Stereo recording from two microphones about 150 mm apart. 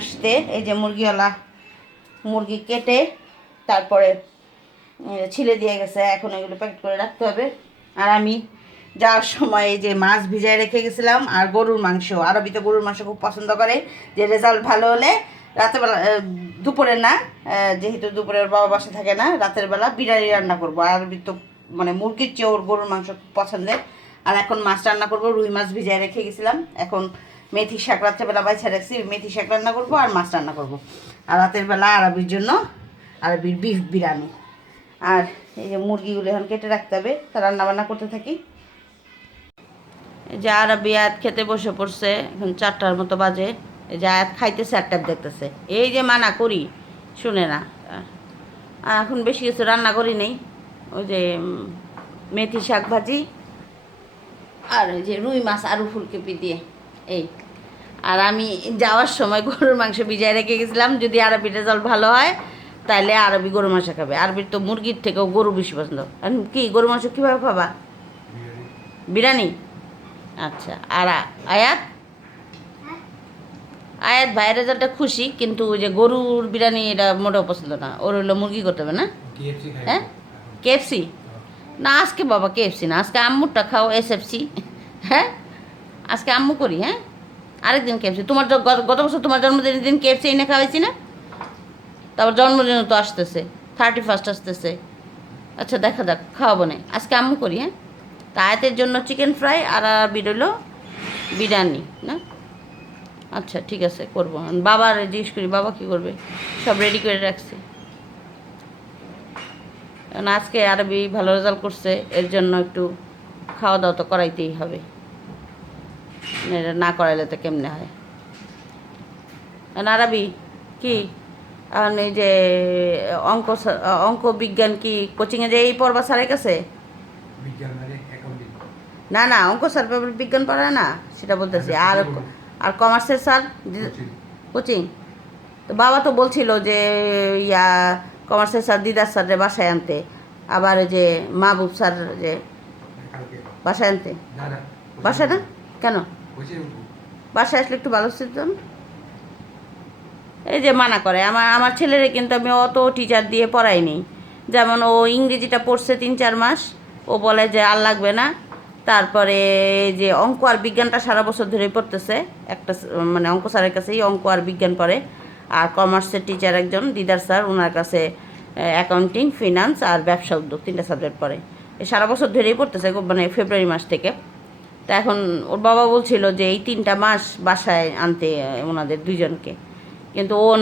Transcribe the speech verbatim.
আসতে এই যে মুরগিওয়ালা মুরগি কেটে তারপরে ছিলে দিয়ে গেছে, এখন এগুলো প্যাকেট করে রাখতে হবে। আর আমি যাওয়ার সময় এই যে মাছ ভিজায় রেখে গেছিলাম আর গরুর মাংস, আরবি তো গরুর মাংস খুব পছন্দ করে, যে রেজাল্ট ভালো হলে রাতেরবেলা দুপুরে না, যেহেতু দুপুরে ওর বাবা বাসা থাকে না, রাতের বেলা বিরিয়ানি রান্না করবো। আরবি তো মানে মুরগির চেয়ে ওর গরুর মাংস খুব পছন্দের। আর এখন মাছ রান্না করবো, রুই মাছ ভিজায় রেখে গেছিলাম, এখন মেথি শাক রাত্রেবেলা বাইছা রাখছি, মেথি শাক রান্না করবো আর মাছ রান্না করবো। আর রাতের বেলা আরবির জন্য আরবির বিফ বিরিয়ানি। আর এই যে মুরগিগুলো এখন কেটে রাখতে হবে, তা রান্না বান্না করতে থাকি। এই যে আরবি আয়াত খেতে বসে পড়ছে, এখন চারটার মতো বাজে। এই যে আয়াত খাইতেছে আর ট্যাব দেখতেছে, এই যে মানা করি শুনে না। আর এখন বেশি কিছু রান্না করি নেই, ওই যে মেথি শাক ভাজি আর ওই যে রুই মাছ আলু ফুলকপি দিয়ে এই। আর আমি যাওয়ার সময় গরুর মাংস ভিজায় রেখে গেছিলাম, যদি আরবির রেজাল্ট ভালো হয় তাহলে আরবি গরু মাংস খাবে। আরবির তো মুরগির থেকেও গরু বেশি পছন্দ। কি গরু মাংস কীভাবে খাবা? বিরিয়ানি। আচ্ছা। আর আয়াত আয়াত ভাইয়ের রেজাল্টটা খুশি, কিন্তু ওই যে গরুর বিরিয়ানি এটা মোটেও পছন্দ না, ওর হলো মুরগি করতে হবে না। হ্যাঁ কেএফসি না আজকে বাবা, কেএফসি না আজকে, আম্মুরটা খাও এসএফসি। হ্যাঁ আজকে আম্মু করি। হ্যাঁ আরেকদিন কেএফসি। তোমার গত বছর তোমার জন্মদিনের দিন কেএফসি এনে খাওয়াইছি না, তারপর জন্মদিনও তো আসতেছে, থার্টি ফার্স্ট আসতেছে। আচ্ছা দেখা যাক, খাওয়াবো না, আজকে আম্মু করি। হ্যাঁ তা আয়াতের জন্য চিকেন ফ্রাই আর আরবির হলো বিরিয়ানি না। আচ্ছা ঠিক আছে করবো। বাবার জিজ্ঞেস করি বাবা কী করবে, সব রেডি করে রাখছি। কারণ আজকে আরবি ভালো রেজাল্ট করছে, এর জন্য একটু খাওয়া দাওয়া তো করাইতেই হবে, এটা না করাইলে তো কেমনে হয়। আরবি কি এখন এই যে অঙ্ক অঙ্ক বিজ্ঞান কি কোচিংয়ে যে এই পড়বা স্যারের কাছে? না না অঙ্ক স্যার বিজ্ঞান পড়ায় না, সেটা বলতেছি। আর আর কমার্সের স্যার কোচিং। তো বাবা তো বলছিল যে ইয়া কমার্সের স্যার দিদার স্যারের বাসায় আনতে, আবার যে মাহবুব স্যার যে বাসায় আনতে। বাসায় না কেন? বাসায় আসলে একটু ভালো ছিল। এই যে মানা করে আমার আমার ছেলেরে, কিন্তু আমি অত টিচার দিয়ে পড়াইনি। যেমন ও ইংরেজিটা পড়ছে তিন চার মাস, ও বলে যে আর লাগবে না। তারপরে যে অঙ্ক আর বিজ্ঞানটা সারা বছর ধরেই পড়তেছে, একটা মানে অঙ্ক স্যারের কাছেই অঙ্ক আর বিজ্ঞান পড়ে। আর কমার্সের টিচার একজন দিদার স্যার, ওনার কাছে অ্যাকাউন্টিং, ফিনান্স আর ব্যবসা উদ্যোগ তিনটা সাবজেক্ট পড়ে। এ সারা বছর ধরেই পড়তেছে, মানে ফেব্রুয়ারি মাস থেকে। তা এখন ওর বাবা বলছিল যে এই তিনটা মাস বাসায় আনতে ওনাদের দুইজনকে, কিন্তু ও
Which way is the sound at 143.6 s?
20° left (ahead or behind).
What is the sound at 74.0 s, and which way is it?
A woman's voice, centre (ahead or behind).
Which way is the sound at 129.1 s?
20° left (ahead or behind).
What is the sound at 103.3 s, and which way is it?
A woman's voice, 5° left (ahead or behind).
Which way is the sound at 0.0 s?
10° left (ahead or behind).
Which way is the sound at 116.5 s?
Centre (ahead or behind).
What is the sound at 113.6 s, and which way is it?
A woman's voice, 5° left (ahead or behind).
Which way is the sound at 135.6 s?
20° left (ahead or behind).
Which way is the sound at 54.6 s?
Centre (ahead or behind).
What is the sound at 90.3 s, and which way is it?
A woman's voice, centre (ahead or behind).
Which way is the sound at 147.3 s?
20° left (ahead or behind).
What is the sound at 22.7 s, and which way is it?
A woman's voice, 20° left (ahead or behind).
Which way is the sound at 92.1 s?
Centre (ahead or behind).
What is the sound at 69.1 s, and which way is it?
A woman's voice, 10° left (ahead or behind).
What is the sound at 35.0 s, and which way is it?
A woman's voice, 10° left (ahead or behind).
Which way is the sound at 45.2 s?
10° left (ahead or behind).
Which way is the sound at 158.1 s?
10° left (ahead or behind).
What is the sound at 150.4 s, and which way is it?
A woman's voice, 10° left (ahead or behind).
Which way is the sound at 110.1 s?
5° left (ahead or behind).